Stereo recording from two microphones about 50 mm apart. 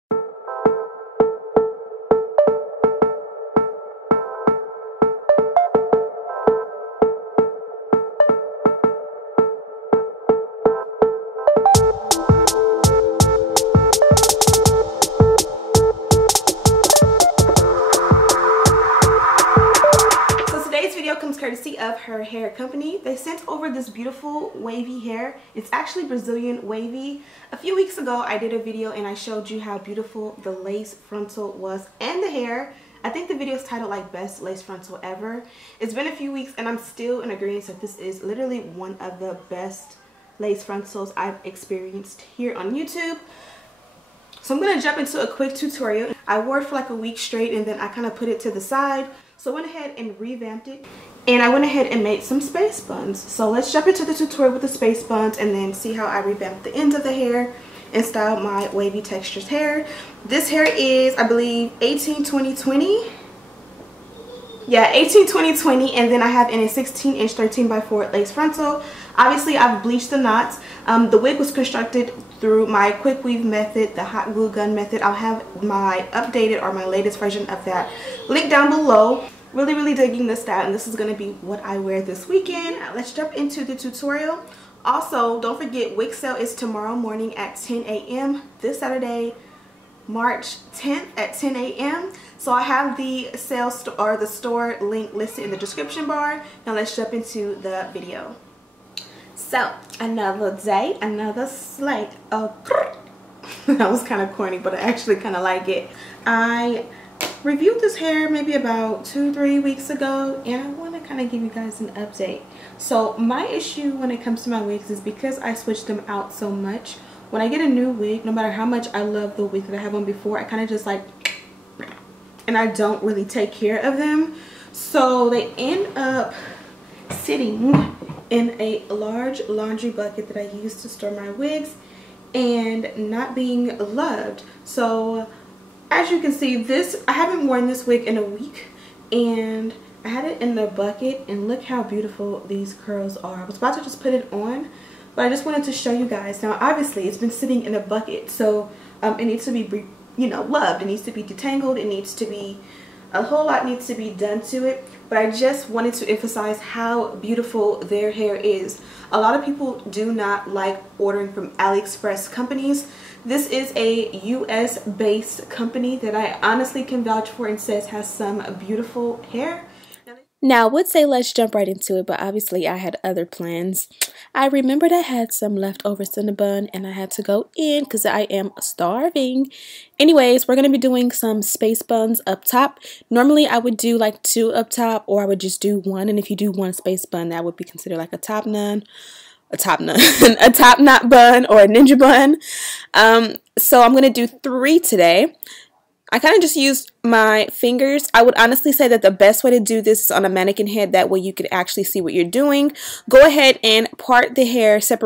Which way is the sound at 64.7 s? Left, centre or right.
Centre.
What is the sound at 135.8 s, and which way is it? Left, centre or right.
A woman's voice, centre.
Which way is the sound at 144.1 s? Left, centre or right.
Centre.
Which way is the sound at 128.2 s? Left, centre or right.
Centre.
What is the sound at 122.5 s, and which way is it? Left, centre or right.
A woman's voice, centre.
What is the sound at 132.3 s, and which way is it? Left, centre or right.
Speech, centre.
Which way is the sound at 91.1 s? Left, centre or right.
Centre.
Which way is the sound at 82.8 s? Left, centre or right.
Centre.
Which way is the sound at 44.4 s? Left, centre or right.
Centre.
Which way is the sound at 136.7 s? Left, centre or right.
Centre.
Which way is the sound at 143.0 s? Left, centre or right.
Centre.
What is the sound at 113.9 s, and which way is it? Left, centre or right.
Speech, centre.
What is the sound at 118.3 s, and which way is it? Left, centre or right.
Speech, centre.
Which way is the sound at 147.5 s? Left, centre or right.
Centre.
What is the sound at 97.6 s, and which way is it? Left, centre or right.
Speech, centre.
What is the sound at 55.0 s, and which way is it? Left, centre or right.
Speech, centre.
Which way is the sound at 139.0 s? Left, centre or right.
Centre.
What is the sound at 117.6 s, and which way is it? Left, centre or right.
Speech, centre.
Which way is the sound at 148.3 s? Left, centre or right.
Centre.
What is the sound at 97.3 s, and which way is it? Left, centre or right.
Speech, centre.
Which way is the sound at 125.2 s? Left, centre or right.
Centre.